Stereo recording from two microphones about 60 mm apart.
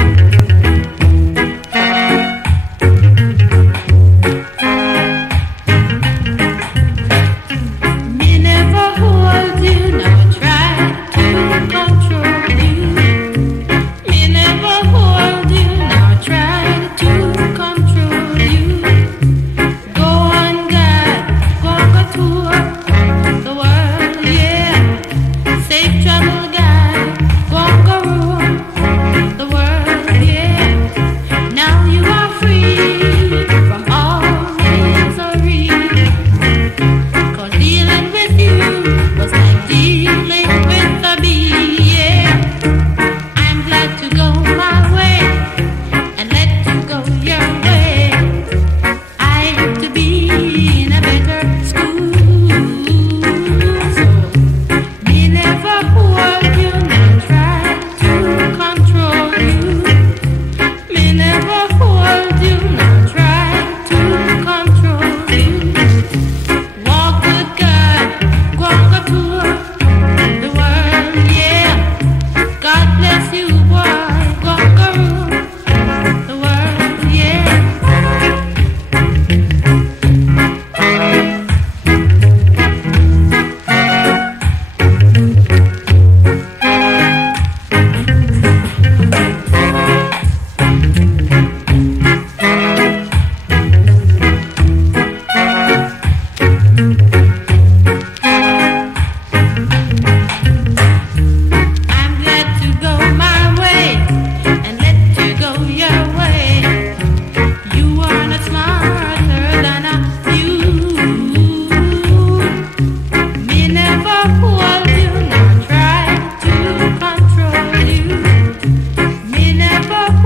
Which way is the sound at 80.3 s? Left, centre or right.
Right.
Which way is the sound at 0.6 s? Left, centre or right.
Right.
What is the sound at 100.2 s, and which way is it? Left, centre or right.
Music, right.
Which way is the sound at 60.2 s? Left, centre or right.
Right.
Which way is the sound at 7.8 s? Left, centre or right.
Right.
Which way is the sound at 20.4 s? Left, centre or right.
Right.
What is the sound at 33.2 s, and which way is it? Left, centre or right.
Music, right.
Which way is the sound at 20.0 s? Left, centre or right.
Right.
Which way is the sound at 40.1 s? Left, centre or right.
Right.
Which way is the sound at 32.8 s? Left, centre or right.
Right.